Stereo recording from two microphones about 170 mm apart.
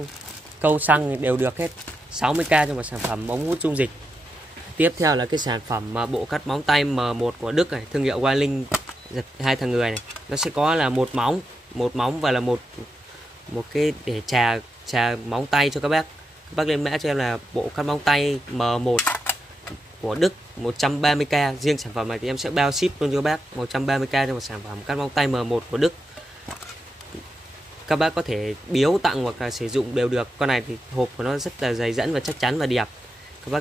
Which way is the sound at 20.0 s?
Centre (ahead or behind).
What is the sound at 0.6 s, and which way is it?
Speech, 10° right (ahead or behind).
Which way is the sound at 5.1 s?
25° right (ahead or behind).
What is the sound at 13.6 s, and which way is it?
Speech, centre (ahead or behind).